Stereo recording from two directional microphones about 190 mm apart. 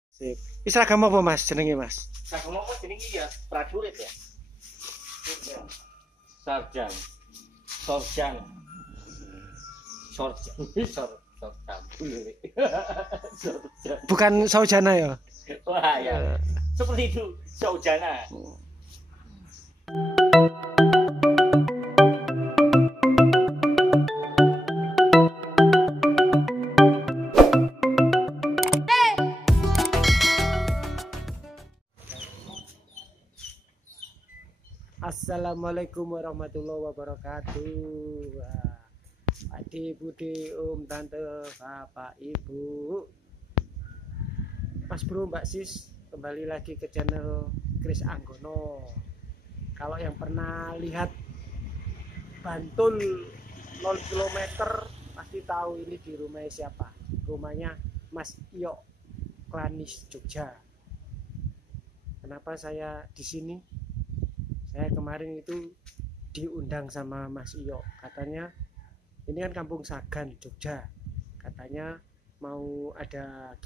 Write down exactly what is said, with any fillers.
Sip. Iki seragam apa Mas jenenge Mas? Seragam apa jenenge ya? Prajurit ya. Sarjan. Sorjan. Sorjan. Sorjan. Bukan Saujana ya? Wah ya. Seperti itu Saujana. Assalamualaikum warahmatullahi wabarakatuh. Adik, budi, om, tante, bapak, ibu, mas bro, mbak sis, kembali lagi ke channel Kris Anggono. Kalau yang pernah lihat Bantul nol kilometer pasti tahu ini di rumah siapa. Rumahnya Mas Iyo, Klanis, Jogja. Kenapa saya di sini? Saya kemarin itu diundang sama Mas Iyo, katanya ini kan Kampung Sagan, Jogja, katanya mau ada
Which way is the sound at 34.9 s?
Centre (ahead or behind).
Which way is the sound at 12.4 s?
Centre (ahead or behind).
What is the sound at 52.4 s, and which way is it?
Speech, centre (ahead or behind).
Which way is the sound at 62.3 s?
5° right (ahead or behind).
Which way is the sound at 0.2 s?
15° right (ahead or behind).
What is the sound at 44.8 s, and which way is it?
Speech, 5° right (ahead or behind).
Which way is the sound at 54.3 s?
Centre (ahead or behind).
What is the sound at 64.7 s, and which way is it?
Speech, 5° right (ahead or behind).